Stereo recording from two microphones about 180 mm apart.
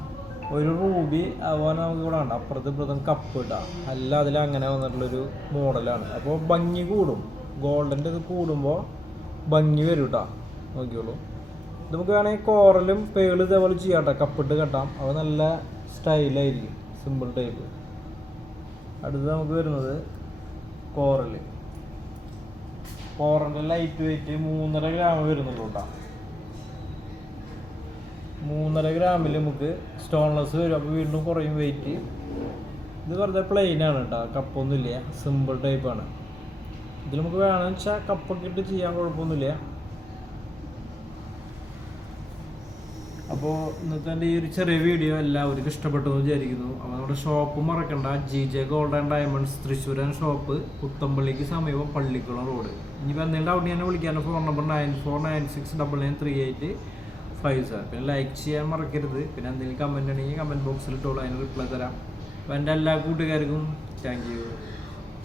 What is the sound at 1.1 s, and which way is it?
Speech, 20° right (ahead or behind).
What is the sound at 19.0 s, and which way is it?
Speech, 15° right (ahead or behind).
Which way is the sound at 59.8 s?
10° right (ahead or behind).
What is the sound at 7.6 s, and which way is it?
Speech, 25° right (ahead or behind).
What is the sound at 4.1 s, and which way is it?
Speech, 25° right (ahead or behind).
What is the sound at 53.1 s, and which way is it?
A man's voice, 5° right (ahead or behind).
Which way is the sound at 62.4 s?
5° right (ahead or behind).